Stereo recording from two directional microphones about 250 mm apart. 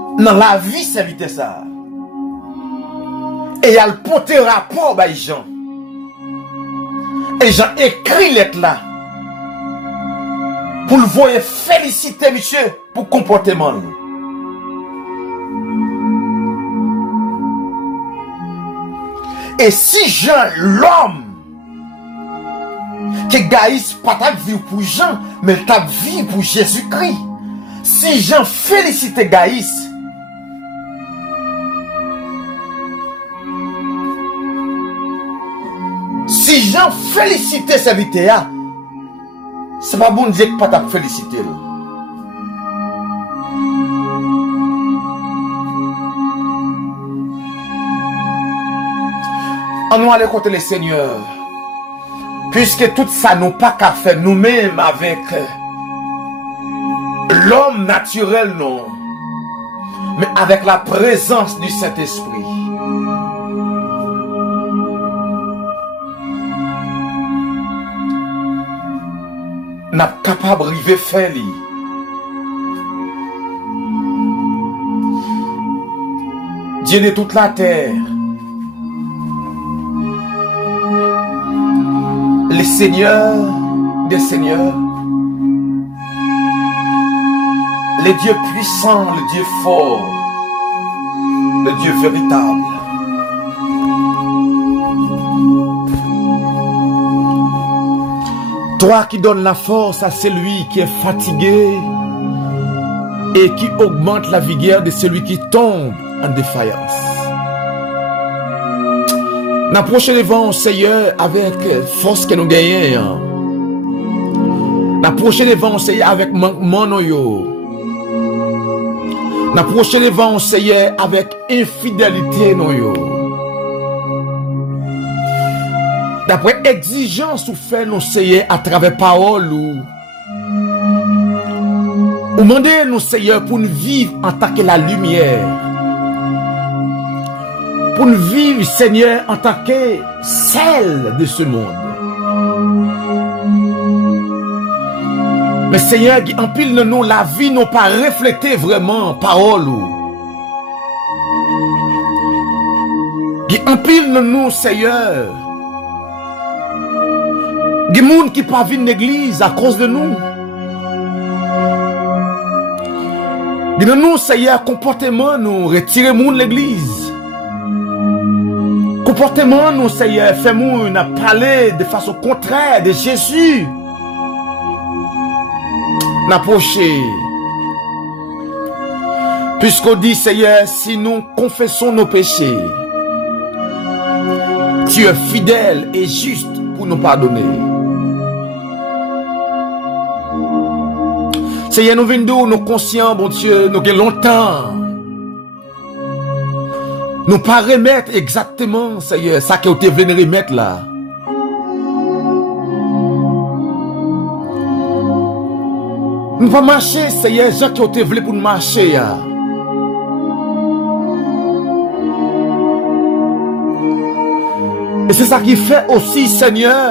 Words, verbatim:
dans la vie serviteur ça. Et il a porté rapport by Jean. Et Jean écrit lettre là pour le voir féliciter monsieur pour comportement. Et si Jean l'homme que Gaïs pas ta vie pour Jean mais ta vie pour Jésus-Christ. Si Jean félicite Gaïs, si Jean félicite serviteur, c'est pas bon dire que pas ta féliciter. On nous aller côté le Seigneur. Puisque tout ça nous pas qu'à faire nous-mêmes avec l'homme naturel non, mais avec la présence du Saint-Esprit. N'a capable de faire li. Dieu de toute la terre. Les seigneurs des seigneurs. Le Dieu puissant, le Dieu fort, le Dieu véritable. Toi qui donnes la force à celui qui est fatigué et qui augmente la vigueur de celui qui tombe en défaillance. N'approchez devant Seigneur avec force que nous gagnons. N'approchez devant Seigneur avec manquement nous. N'approchez devant Seigneur avec infidélité nous. D'après exigence ou fait nous Seigneur à travers parole ou ou demander nous Seigneur pour nous vivre en tant que la lumière. Pour nous vivre Seigneur en tant que celle de ce monde. Mais Seigneur, en pile de nous, la vie n'a pas reflété vraiment parole. En pile de nous, Seigneur, des gens qui ne pas venir l'église à cause de nous. De nous, Seigneur, comportement nous, retirer moun l'église. Comportement nous, Seigneur, fait moun à parler de façon contraire de Jésus. N'approcher. Puisqu'on dit, Seigneur, si nous confessons nos péchés, tu es fidèle et juste pour nous pardonner. Seigneur, nous venons nous conscients, bon Dieu, nous avons longtemps. Nous pas remettre exactement, Seigneur, ça que vous êtes venu remettre là. Nous pas marcher, Seigneur, gens qui ont été venus pour nous marcher. Là. Et c'est ça qui fait aussi, Seigneur,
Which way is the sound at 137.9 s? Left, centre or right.
Right.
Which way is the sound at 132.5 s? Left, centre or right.
Right.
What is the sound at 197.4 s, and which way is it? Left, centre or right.
Speech, right.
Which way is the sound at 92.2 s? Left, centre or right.
Centre.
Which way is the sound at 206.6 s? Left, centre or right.
Right.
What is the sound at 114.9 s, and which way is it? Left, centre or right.
Speech, right.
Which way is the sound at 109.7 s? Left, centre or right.
Right.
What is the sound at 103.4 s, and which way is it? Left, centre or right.
Speech, right.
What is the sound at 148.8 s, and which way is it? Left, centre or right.
Speech, centre.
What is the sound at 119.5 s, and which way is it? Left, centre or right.
Speech, right.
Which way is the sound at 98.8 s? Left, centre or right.
Centre.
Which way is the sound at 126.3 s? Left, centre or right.
Right.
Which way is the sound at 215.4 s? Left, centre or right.
Right.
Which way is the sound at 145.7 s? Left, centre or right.
Right.